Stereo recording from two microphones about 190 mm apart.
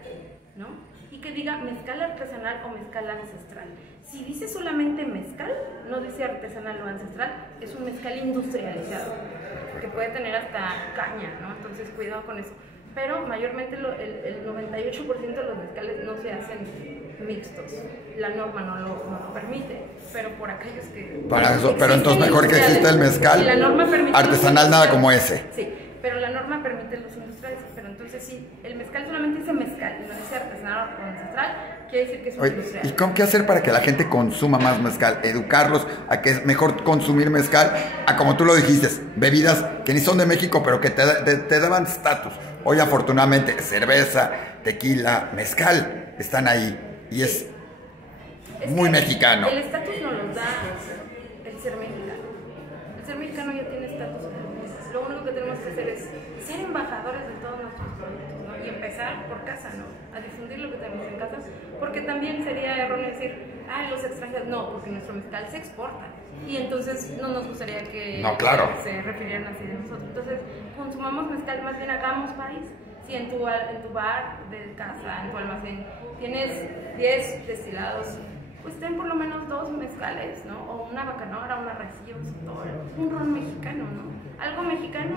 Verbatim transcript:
¿no? Y que diga mezcal artesanal o mezcal ancestral. Si dice solamente mezcal, no dice artesanal o ancestral, es un mezcal industrializado, que puede tener hasta caña, ¿no? Entonces cuidado con eso. Pero mayormente lo, el, el noventa y ocho por ciento de los mezcales no se hacen mixtos. La norma no lo, no lo permite, pero por aquellos que... Para eso, pero entonces mejor que exista el mezcal la norma artesanal, nada como ese. Sí, pero la norma permite los industriales. Pero entonces si el mezcal solamente dice mezcal y no dice artesanal o ancestral, quiere decir que es un Oye, industrial. ¿Y cómo qué hacer para que la gente consuma más mezcal? Educarlos a que es mejor consumir mezcal, a como tú lo dijiste, bebidas que ni son de México, pero que te, te, te daban estatus. Hoy afortunadamente cerveza, tequila, mezcal están ahí y es, es muy mexicano. El estatus nos lo da el ser mexicano. El ser mexicano ya tiene estatus. Lo único que tenemos que hacer es ser embajadores de todos nuestros productos, ¿no? Y empezar por casa, ¿no? A difundir lo que tenemos en casa, porque también sería erróneo decir, ah, los extranjeros, no, porque nuestro mezcal se exporta. Y entonces no nos gustaría que no, claro. se refirieran así de nosotros. Entonces, consumamos mezcal, más bien hagamos país. Si en tu, en tu bar de casa, en tu almacén, tienes diez destilados, pues ten por lo menos dos mezcales, ¿no? O una bacanora, una Racío, un ron mexicano, ¿no? Algo mexicano.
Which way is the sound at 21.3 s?
30° left (ahead or behind).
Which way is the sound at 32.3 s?
20° left (ahead or behind).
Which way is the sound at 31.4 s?
10° right (ahead or behind).